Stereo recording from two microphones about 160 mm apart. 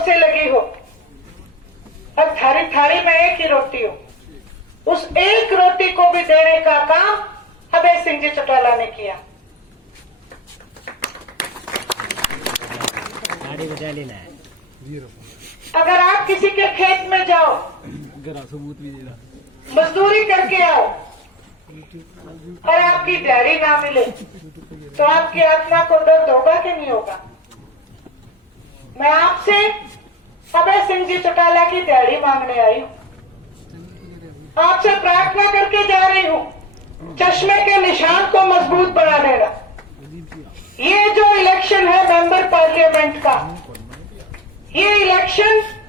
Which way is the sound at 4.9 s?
60° left (ahead or behind).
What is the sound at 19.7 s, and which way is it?
A woman's voice, 55° left (ahead or behind).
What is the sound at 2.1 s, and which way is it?
Speech, 60° left (ahead or behind).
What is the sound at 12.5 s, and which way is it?
Run, 50° left (ahead or behind).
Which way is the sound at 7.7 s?
65° left (ahead or behind).